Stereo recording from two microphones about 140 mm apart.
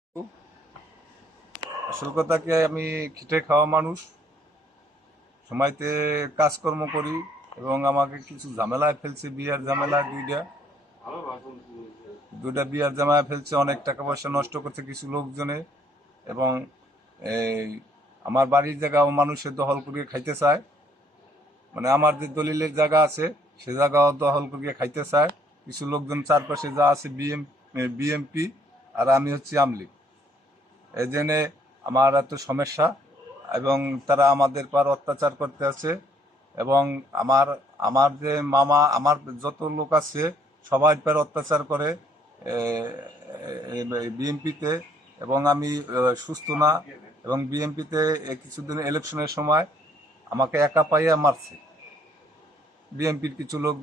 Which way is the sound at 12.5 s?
20° right (ahead or behind).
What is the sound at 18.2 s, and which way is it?
A man's voice, 20° right (ahead or behind).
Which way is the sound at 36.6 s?
20° right (ahead or behind).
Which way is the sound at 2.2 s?
20° right (ahead or behind).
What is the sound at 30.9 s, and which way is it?
A man's voice, 20° right (ahead or behind).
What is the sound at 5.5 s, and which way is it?
Speech, 25° right (ahead or behind).